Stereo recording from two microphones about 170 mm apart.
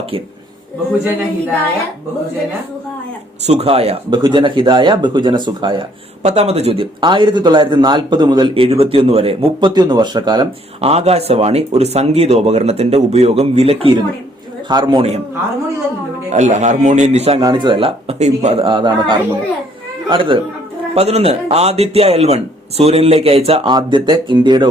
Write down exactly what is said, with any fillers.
ബഹുജന ഹിതായ ബഹുജന സുഖായ ബഹുജന ഹിതായ ബഹുജന സുഖായ. പത്താമത്തെ ചോദ്യം, ആയിരത്തി തൊള്ളായിരത്തി നാൽപ്പത് മുതൽ എഴുപത്തിയൊന്ന് വരെ മുപ്പത്തിയൊന്ന് വർഷക്കാലം ആകാശവാണി ഒരു സംഗീതോപകരണത്തിന്റെ ഉപയോഗം വിലക്കിയിരുന്നു. ഹാർമോണിയം അല്ല, ഹാർമോണിയം നിശാൻ കാണിച്ചതല്ല, അതാണ് ഹാർമോണിയം. അടുത്തത് പതിനൊന്ന്, ആദിത്യ എൽ വൺ സൂര്യനിലേക്ക് അയച്ച ആദ്യത്തെ ഇന്ത്യയുടെ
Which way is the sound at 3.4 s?
40° right (ahead or behind).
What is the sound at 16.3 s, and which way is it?
A man's voice, 45° right (ahead or behind).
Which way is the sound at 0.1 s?
35° right (ahead or behind).